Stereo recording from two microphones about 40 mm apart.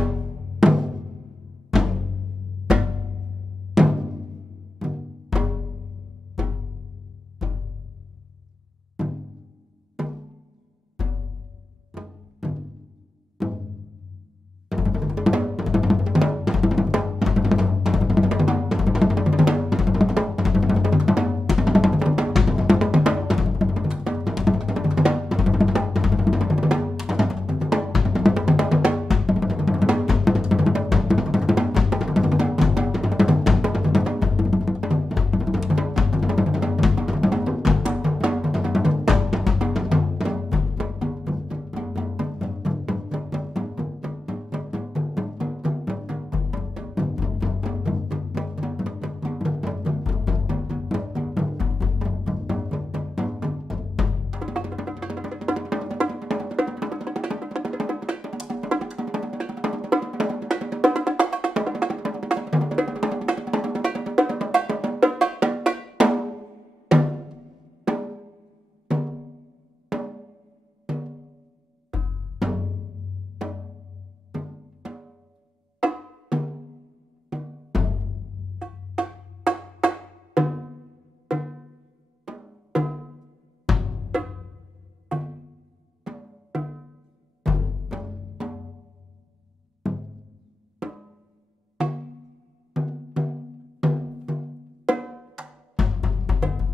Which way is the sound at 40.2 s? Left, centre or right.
Centre.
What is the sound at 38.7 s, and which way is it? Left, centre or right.
Drum, centre.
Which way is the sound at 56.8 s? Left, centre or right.
Right.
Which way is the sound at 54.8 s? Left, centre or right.
Centre.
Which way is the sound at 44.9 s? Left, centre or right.
Centre.